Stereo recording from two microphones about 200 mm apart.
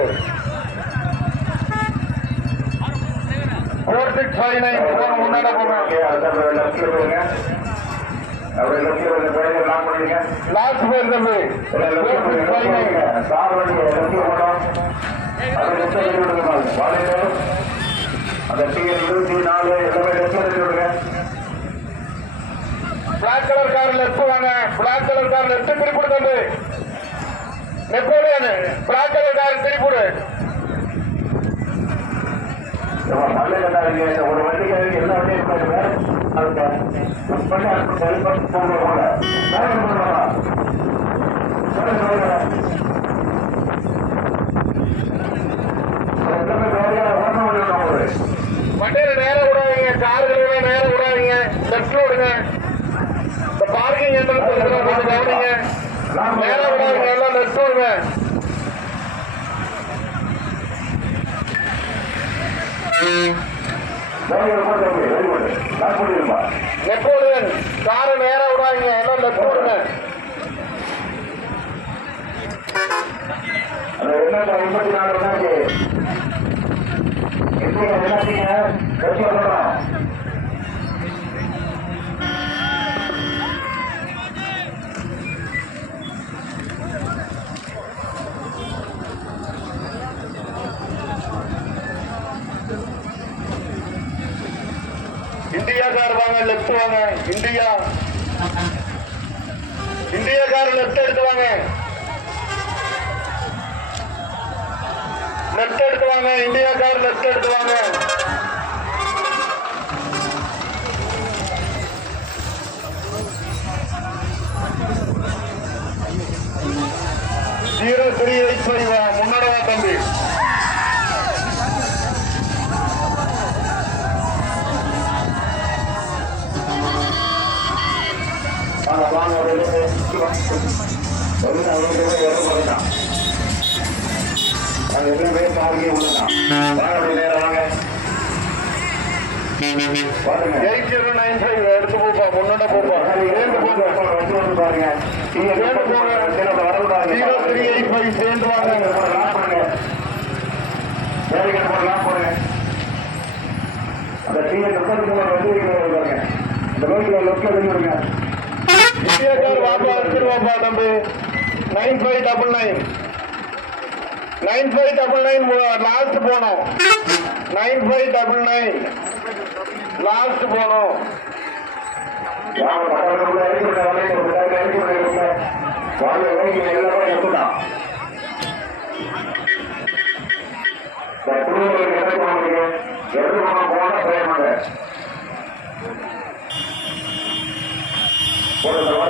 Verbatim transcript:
Four six five nine last பேர் தம்பி அந்த டிஎன் இருபத்தி நாலு எல்லாமே லட்சம் விடுங்க. பிளாக் கலர் கார் லெஃப்ட் வாங்க. பிளாக் கலர் கார் லெஃப்ட் திருப்பி தம்பி நெப்போலியன் பிளாக் கலர் கார் திருப்பி நல்ல கட்டாருங்க. ஒரு வண்டிக்காரங்க எல்லா வண்டியும் வண்டியில நேரம் விடாதீங்க. கார்கள் நேரம் விடாதீங்க. லெஃப்ட்ல விடுங்க. இந்த பார்க்கிங் என்ட்ரன்ஸ் கவனிங்க. நேரம் விடாதீங்க. எல்லாம் லெஃப்ட் விடுங்க. நெப்போலியன் காரை நேரா விடாதீங்க. எல்லாம் லெஃப்ட் விடுங்க. ஐம்பத்தி நாலு இந்தியா கார் வாங்க. லெஃப்ட் வாங்க. இந்தியா இந்தியா கார் லெஃப்ட் எடுத்து வாங்க. லெஃப்ட் எடுத்து வாங்க. இந்தியா கார் லெஃப்ட் எடுத்து வாங்க. ஜீரோ த்ரீ எயிட் ஃபைவ் முன்னாடி தம்பி. எயிட் ஜீரோ நைன் ஃபைவ் எடுத்து போப்பா. முன்னாடி போப்பா. பாருங்க ஜீரோ த்ரீ எயிட் ஃபைவ் சேர்ந்து வாங்க. அந்த டிஎன் முப்பத்தி மூணு வந்து பாருங்க. இந்த ரோட்ல லெஃப்ட்ல விடுங்க. இந்தியா கார் வாப்பா எடுத்துருவாப்பா தம்பி. Nine five double nine nine five double nine last போனோம். Nine five double nine last போனோம். போன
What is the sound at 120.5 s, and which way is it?
Screaming, centre (ahead or behind).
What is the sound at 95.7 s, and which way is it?
A man's voice, 45° left (ahead or behind).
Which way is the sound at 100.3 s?
45° left (ahead or behind).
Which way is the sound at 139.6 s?
35° left (ahead or behind).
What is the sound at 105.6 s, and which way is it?
A man's voice, 50° left (ahead or behind).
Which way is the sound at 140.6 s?
45° left (ahead or behind).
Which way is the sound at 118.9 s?
45° left (ahead or behind).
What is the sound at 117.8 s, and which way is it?
A man's voice, 45° left (ahead or behind).